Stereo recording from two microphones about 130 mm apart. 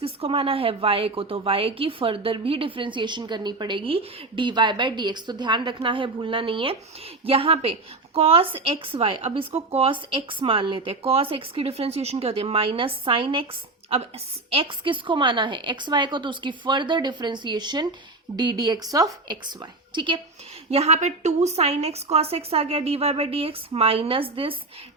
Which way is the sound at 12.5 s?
45° right (ahead or behind).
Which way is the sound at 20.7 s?
55° right (ahead or behind).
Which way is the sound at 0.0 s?
45° right (ahead or behind).